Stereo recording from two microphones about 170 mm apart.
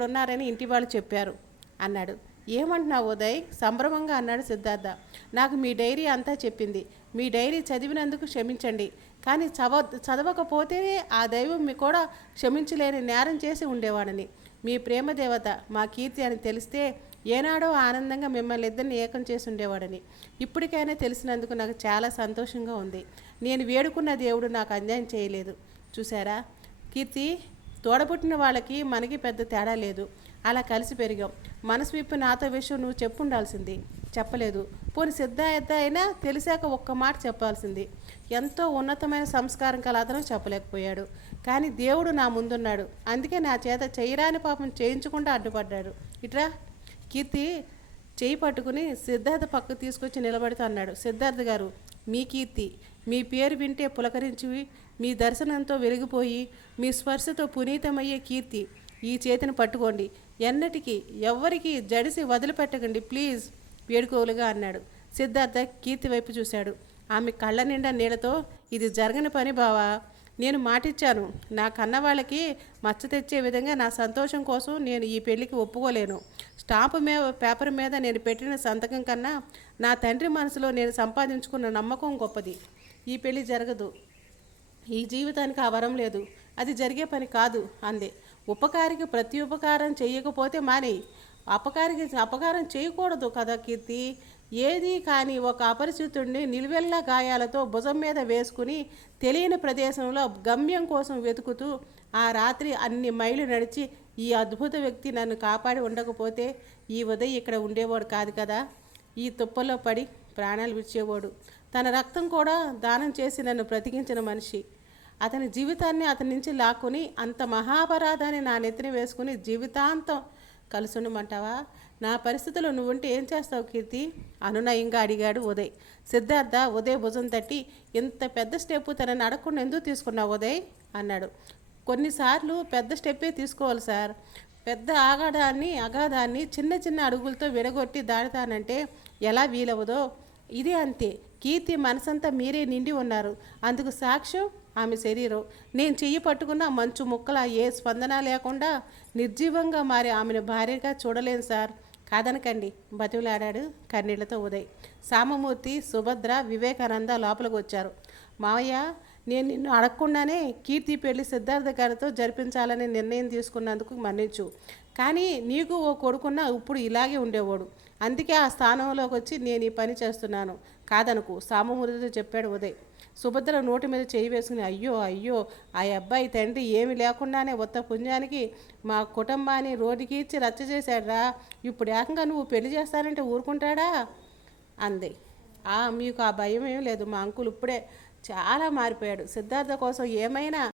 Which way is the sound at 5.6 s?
25° right (ahead or behind).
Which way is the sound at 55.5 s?
30° right (ahead or behind).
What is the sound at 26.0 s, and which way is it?
A woman's voice, 40° right (ahead or behind).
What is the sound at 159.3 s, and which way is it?
A woman's voice, 30° right (ahead or behind).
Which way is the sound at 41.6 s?
25° right (ahead or behind).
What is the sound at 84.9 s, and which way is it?
A woman's voice, 20° right (ahead or behind).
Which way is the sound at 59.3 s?
50° right (ahead or behind).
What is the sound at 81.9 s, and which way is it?
A woman's voice, 25° right (ahead or behind).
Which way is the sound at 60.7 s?
30° right (ahead or behind).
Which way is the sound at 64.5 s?
45° right (ahead or behind).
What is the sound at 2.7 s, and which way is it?
A woman's voice, 25° right (ahead or behind).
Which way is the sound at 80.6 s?
35° right (ahead or behind).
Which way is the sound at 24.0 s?
20° right (ahead or behind).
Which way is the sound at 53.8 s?
50° right (ahead or behind).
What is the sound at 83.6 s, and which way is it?
Speech, 40° right (ahead or behind).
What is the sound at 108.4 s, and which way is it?
Speech, 40° right (ahead or behind).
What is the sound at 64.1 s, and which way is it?
Speech, 30° right (ahead or behind).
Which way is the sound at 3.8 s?
40° right (ahead or behind).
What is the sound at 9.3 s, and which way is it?
A woman's voice, 45° right (ahead or behind).